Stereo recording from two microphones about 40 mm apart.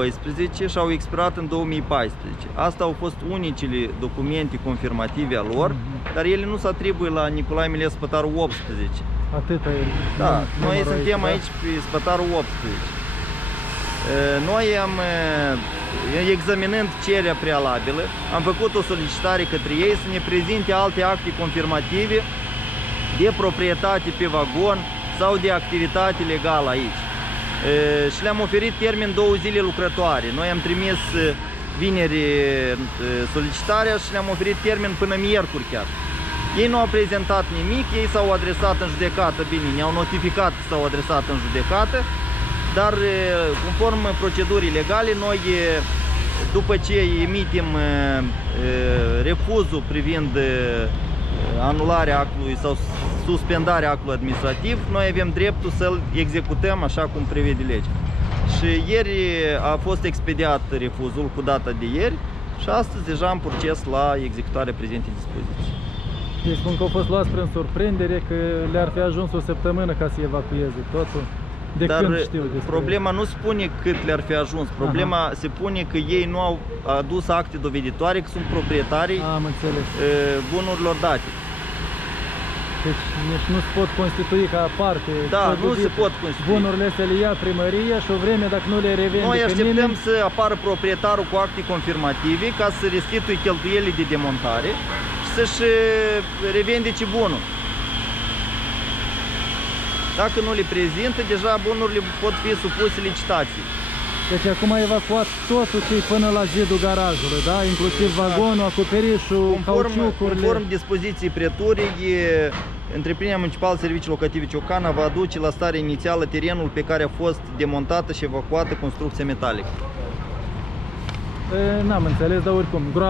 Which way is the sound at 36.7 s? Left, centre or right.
Right.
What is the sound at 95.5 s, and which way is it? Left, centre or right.
Speech, right.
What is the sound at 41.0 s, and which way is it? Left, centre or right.
Speech, right.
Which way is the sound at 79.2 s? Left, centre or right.
Right.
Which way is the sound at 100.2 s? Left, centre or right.
Right.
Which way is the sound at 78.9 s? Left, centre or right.
Right.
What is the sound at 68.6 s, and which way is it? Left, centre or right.
Speech, right.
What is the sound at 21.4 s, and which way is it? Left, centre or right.
Speech, right.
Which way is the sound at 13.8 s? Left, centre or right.
Right.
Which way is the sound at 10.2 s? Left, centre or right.
Right.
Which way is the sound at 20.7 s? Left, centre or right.
Right.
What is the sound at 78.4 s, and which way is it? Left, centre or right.
Speech, right.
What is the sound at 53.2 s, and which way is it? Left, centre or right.
Speech, right.